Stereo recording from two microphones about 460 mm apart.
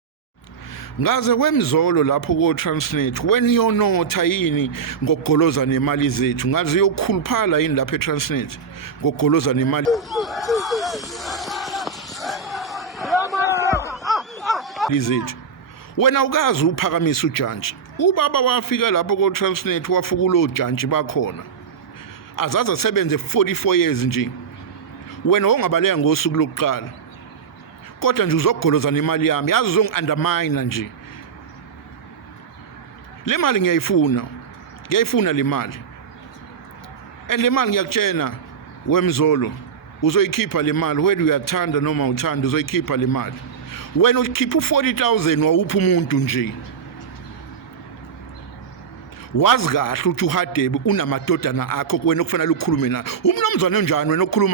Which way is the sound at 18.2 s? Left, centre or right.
Left.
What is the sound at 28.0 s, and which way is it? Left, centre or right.
Speech, left.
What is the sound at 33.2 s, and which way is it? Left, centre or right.
Speech, left.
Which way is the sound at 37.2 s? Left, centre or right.
Left.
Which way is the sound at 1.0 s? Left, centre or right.
Left.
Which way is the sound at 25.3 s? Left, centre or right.
Left.